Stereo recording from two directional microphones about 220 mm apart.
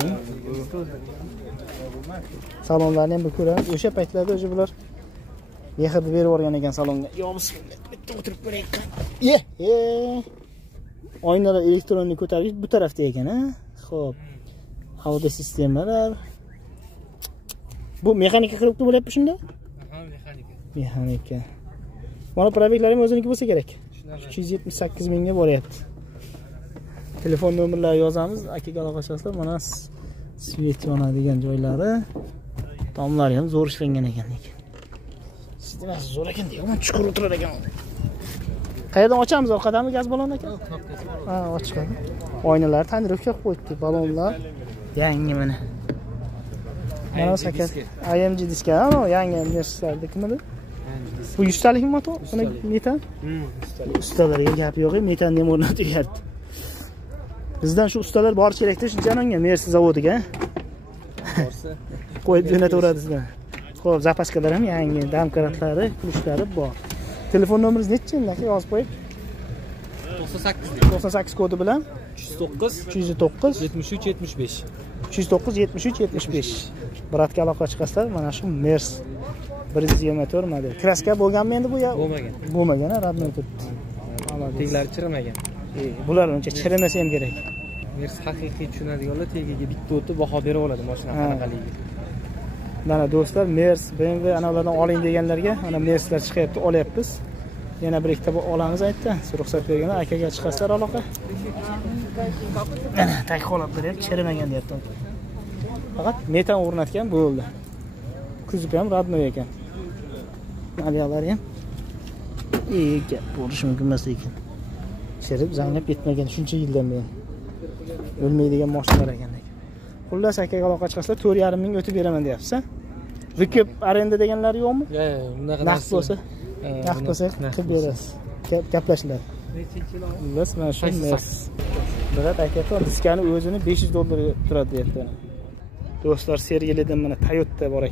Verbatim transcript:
Salonlarni ham bir ko'ramiz. O'sha paytlarda o'zi bular mehrni berib yuborgan ekan salonga. Yo, bismillah, bitta o'tirib ko'raylik. Ye, ye. Oynalar elektronni ko'tarish bu tarafda ekan, ha? Xo'p. Audio sistemalar. Bu mexanika qilibdi bo'lyapti shunda? Ha, mexanika. Mexanika. Mana probeklari ham o'ziniki bo'lsa kerak. uch yuz yetmish sakkiz mingga boryapti. Telefon nomerlarini yozamiz, akaga aloqa qilasizlar. Mana svet yonadigan joylari. Tomlari ham zo'r ishlangan ekan lekin. Sistemasi zo'r ekan-da, yomon chuqur o'tirar ekan. Qayerdan ochamiz? Orqadami gaz baloni ekan? Ha, ochqadi. Oynalar tonirovka qilib qo'yibdi, balonlar yangi mana. Mana sakat I M G diska, ha, yangi universitetlarda kimdir? Bu yuz talikmi motor? Buni metan? Hmm, ustalarga gap yo'q, metanni ham o'rnatyapti. Bizdan shu ustalar bor kerakda, shu janonga Mersi zavodiga. Borsa qo'yib jo'nataveradi sizlar. Xo'p, zapaskalar ham yangi, damkaratlari, kulishlari bor. Telefon nomeringiz nechi aka yozib qo'ying? to'qson sakkiz to'qson sakkiz kodi bilan uch yuz to'qqiz uch yuz to'qqiz yetmish uch yetmish besh uch yuz to'qqiz yetmish uch yetmish besh. Bratga aloqa chiqasizlar. Mana shu Mers bir yuz yigirma to'rt model. Kraska bo'lganmi endi bu ya? Bo'lmagan. Bo'lmagan, radnoy turibdi. Teglari chirimagan. E, bular uncha chirimasa ham kerak. Mers haqiqiy tushunadiganlar tegiga bitta o'tib baho bera oladi mashina qanaqaligi. Mana do'stlar, Mers, B M W analardan oling deganlarga mana Merslar chiqyapti, olyapmiz. Yana bir ikkita olamiz aytdi. Ruxsat berganlar, akaga chiqasizlar aloqa. Mana tag holatda ham chirimagan deyapti. Faqat metan o'rnatgan bo'ldi. Kuzup ham radnoy ekan. Modellari ham ega bo'lishi mumkin emas ekan. Chirib, zanglab ketmagan shuncha yildan buyon. O'lmaydigan mashinalar ekan. Xullas akaga aloqa chiqasizlar, to'rt yarim ming o'tib beraman deyapsiz, ha? Viko'p arenda deganlar yo'qmi? Yo'q, unaqa naqd bo'lsa, naqd bo'lsa qilib berasiz. Gaplashinglar. Xullas mana shu Mers. Birat aka diskani o'zini besh yuz dollarga turadi deyapti. Do'stlar, Sergelidan mana Toyota bor ekan.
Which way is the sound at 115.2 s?
15° left (ahead or behind).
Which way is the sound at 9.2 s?
25° left (ahead or behind).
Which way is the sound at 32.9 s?
Centre (ahead or behind).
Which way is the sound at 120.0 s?
15° left (ahead or behind).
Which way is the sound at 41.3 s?
5° left (ahead or behind).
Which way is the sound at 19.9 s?
40° left (ahead or behind).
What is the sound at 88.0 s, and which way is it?
Speech, 45° left (ahead or behind).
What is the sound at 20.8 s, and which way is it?
Speech, 25° left (ahead or behind).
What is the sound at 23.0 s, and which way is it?
Speech, 25° left (ahead or behind).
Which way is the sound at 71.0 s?
15° left (ahead or behind).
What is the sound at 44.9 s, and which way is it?
Speech, 15° left (ahead or behind).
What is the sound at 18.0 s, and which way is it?
Speech, 25° left (ahead or behind).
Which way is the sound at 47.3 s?
15° left (ahead or behind).